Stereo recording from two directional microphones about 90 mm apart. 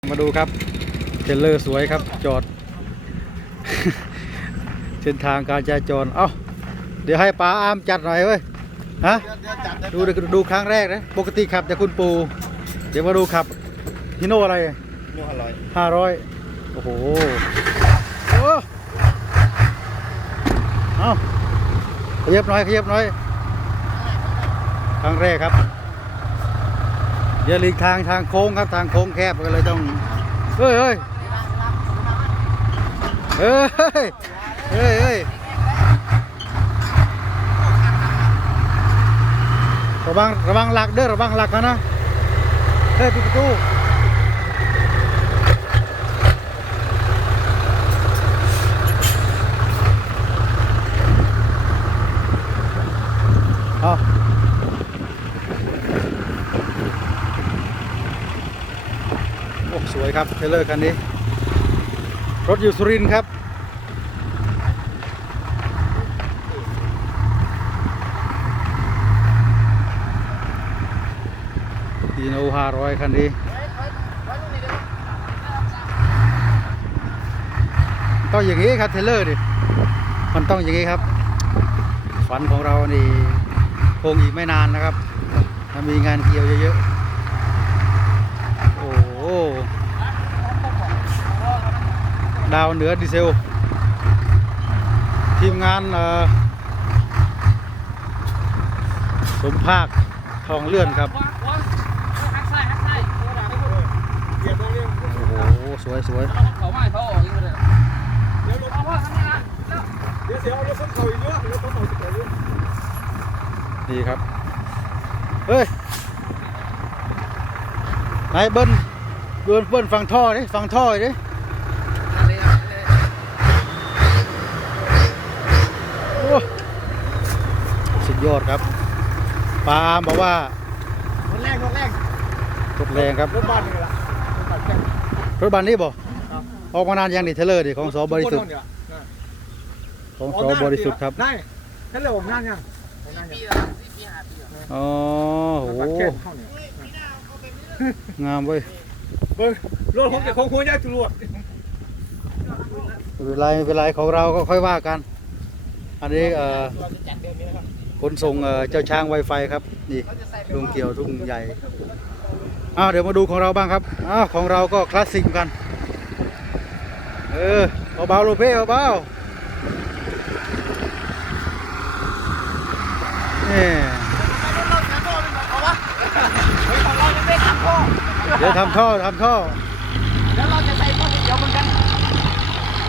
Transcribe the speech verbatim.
มาดูครับเทรลเลอร์สวยครับจอด เส้นทางการจราจรเอ้าเดี๋ยวให้ป้าอามจัดหน่อยเว้ยฮะดูดูครั้งแรกนะปกติขับจากคุณปูเดี๋ยวมาดูขับฮิโน่อะไรฮิโน่ห้าร้อยห้าร้อยโอ้โหโอ้เอ้าขยับหน่อยขยับหน่อยครั้งแรกครับอย่าหลีกทางทางโค้งครับทางโค้งแคบก็เลยต้องเฮ้ยเฮ้ยเฮ้ยเฮ้ยเฮ้ยระวังระวังหลักเด้อระวังหลักนะเฮ้ยปิดประตูเอาโอ้สวยครับเทรลเลอร์คันนี้รถอยู่สุรินทร์ครับฮีโน่ห้าร้อยคันนี้ต้องอย่างนี้ครับเทรลเลอร์ดิมันต้องอย่างนี้ครับฝันของเรานี่คงอีกไม่นานนะครับถ้ามีงานเกี่ยวเยอะๆโอ้โหดาวเหนือดีเซลทีมงานสมภาคทองเลื่อนครับโอ้โหสวยสวยเขาไม่เขาออกอีกเลยเดี๋ยวลงเอาว่าทำนี่นะเดี๋ยวเดี๋ยวเอารถเขาอีกเยอะรถเขาอีกเยอะดีครับเฮ้ยไหนเบิ้ลเบิ้ลเบิ้ลฟังท่อดิฟังท่อดิสุดยอดครับปาล์มบอกว่ารถแรงรถแรงรถแรงครับรถบ้านนี่แหละรถบ้านนี่บอกออกมานานยังนี่เทรลเลอร์ดิของสอบริสุทธิ์ของสอบริสุทธิ์ครับได้เทรลเลอร์ผมนานยังอ๋อโอ้งามเว้ยรถผมจะคงควรจะจรวดเวลาเวลาของเราก็ค่อยว่ากันอันนี้ขนส่งเจ้าช้างไวไฟครับนี่ลุงเกี่ยวทุ่งใหญ่อ้าวเดี๋ยวมาดูของเราบ้างครับอ้าวของเราก็คลาสสิกกันเออเบาๆโลเป้เบาๆนี่เดี๋ยวทำท่อทำท่อแล้วเราจะใส่ท่อเดียวเหมือนกัน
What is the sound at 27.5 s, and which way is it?
Speech, 20° left (ahead or behind).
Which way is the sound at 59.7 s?
Centre (ahead or behind).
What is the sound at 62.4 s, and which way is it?
Speech, 10° left (ahead or behind).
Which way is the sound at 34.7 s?
Centre (ahead or behind).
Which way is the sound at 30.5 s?
15° left (ahead or behind).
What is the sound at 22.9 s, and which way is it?
Speech, centre (ahead or behind).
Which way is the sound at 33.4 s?
15° left (ahead or behind).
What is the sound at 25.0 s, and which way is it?
Speech, 5° right (ahead or behind).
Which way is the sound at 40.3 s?
5° right (ahead or behind).